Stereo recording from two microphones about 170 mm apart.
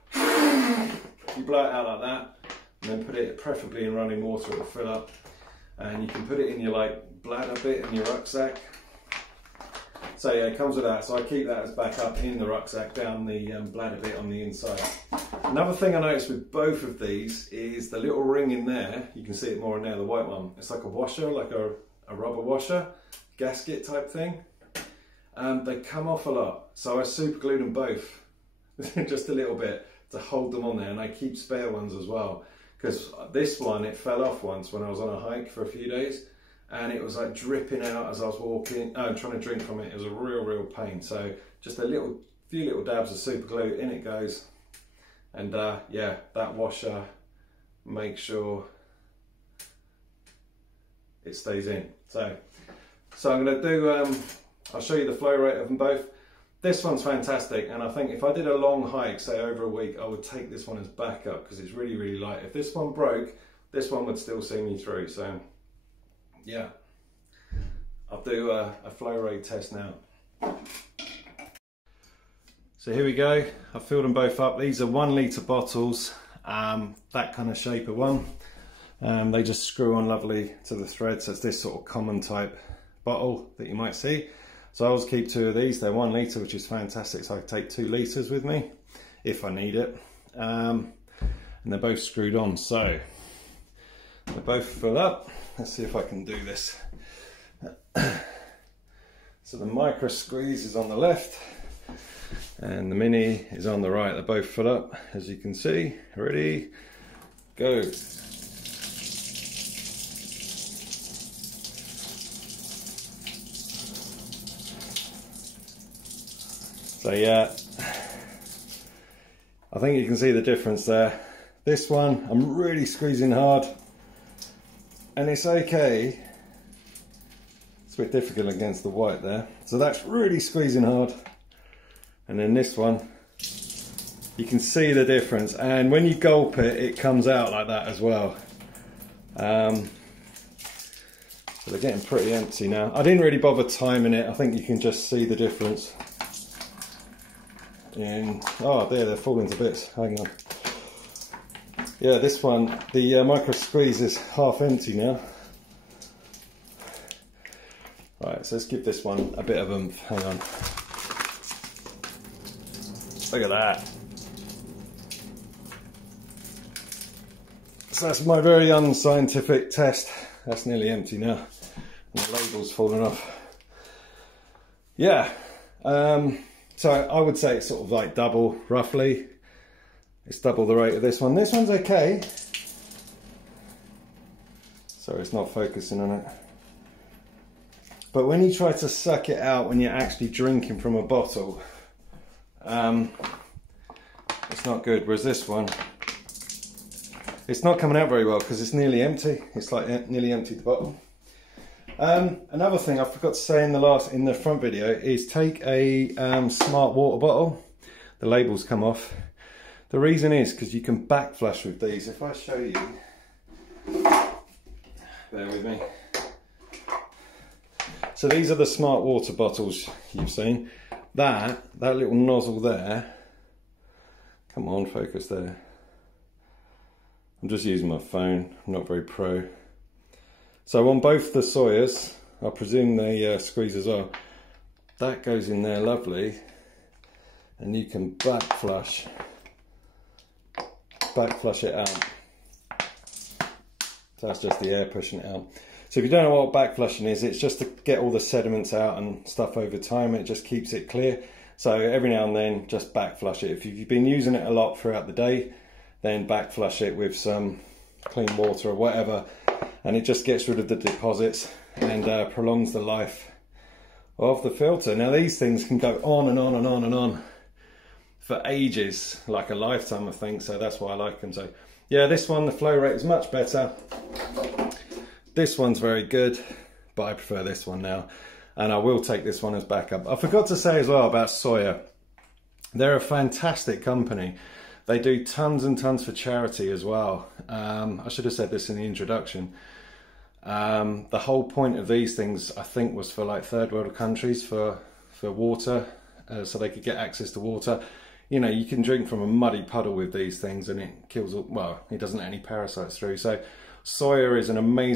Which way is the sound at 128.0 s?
15° left (ahead or behind).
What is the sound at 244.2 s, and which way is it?
Speech, 20° left (ahead or behind).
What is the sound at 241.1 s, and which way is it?
Dishes, 20° left (ahead or behind).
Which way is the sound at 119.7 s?
10° left (ahead or behind).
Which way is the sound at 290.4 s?
5° left (ahead or behind).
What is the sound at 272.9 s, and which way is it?
Speech, 25° right (ahead or behind).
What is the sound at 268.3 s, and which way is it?
Speech, centre (ahead or behind).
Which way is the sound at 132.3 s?
10° left (ahead or behind).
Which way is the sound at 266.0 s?
25° left (ahead or behind).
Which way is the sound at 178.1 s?
5° right (ahead or behind).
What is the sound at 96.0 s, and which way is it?
Speech, centre (ahead or behind).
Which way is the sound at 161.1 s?
10° left (ahead or behind).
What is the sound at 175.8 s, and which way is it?
Speech, centre (ahead or behind).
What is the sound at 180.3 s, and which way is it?
Speech, 10° left (ahead or behind).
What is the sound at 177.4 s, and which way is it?
Speech, 30° right (ahead or behind).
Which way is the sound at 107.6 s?
10° left (ahead or behind).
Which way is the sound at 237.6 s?
20° left (ahead or behind).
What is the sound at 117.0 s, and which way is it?
Water, 5° left (ahead or behind).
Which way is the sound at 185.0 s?
15° left (ahead or behind).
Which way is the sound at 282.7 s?
10° left (ahead or behind).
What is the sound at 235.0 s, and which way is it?
Speech, 15° left (ahead or behind).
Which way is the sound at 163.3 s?
15° left (ahead or behind).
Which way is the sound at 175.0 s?
10° left (ahead or behind).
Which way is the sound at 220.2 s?
10° left (ahead or behind).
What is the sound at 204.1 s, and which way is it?
Speech, centre (ahead or behind).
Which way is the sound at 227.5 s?
15° left (ahead or behind).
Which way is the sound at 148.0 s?
15° left (ahead or behind).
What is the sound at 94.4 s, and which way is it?
Speech, 20° left (ahead or behind).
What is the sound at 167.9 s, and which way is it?
Speech, 15° left (ahead or behind).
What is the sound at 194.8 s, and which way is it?
Speech, centre (ahead or behind).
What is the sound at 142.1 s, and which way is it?
Speech, 5° left (ahead or behind).